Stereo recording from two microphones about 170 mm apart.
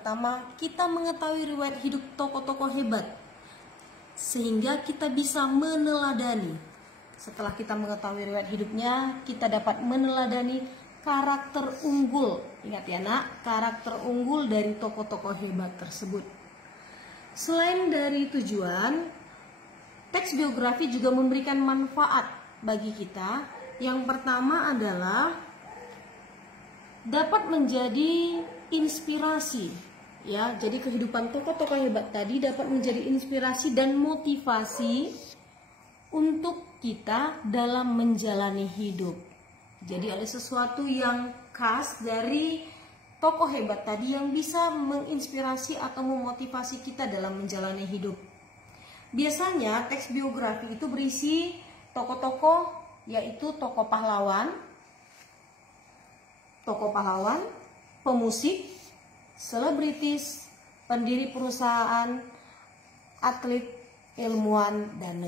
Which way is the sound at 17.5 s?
20° left (ahead or behind).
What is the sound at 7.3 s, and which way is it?
A woman's voice, 20° left (ahead or behind).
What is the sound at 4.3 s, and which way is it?
A woman's voice, 20° left (ahead or behind).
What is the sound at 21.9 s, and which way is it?
A woman's voice, 30° left (ahead or behind).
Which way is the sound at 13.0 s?
35° left (ahead or behind).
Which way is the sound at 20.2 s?
25° left (ahead or behind).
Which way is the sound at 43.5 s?
20° left (ahead or behind).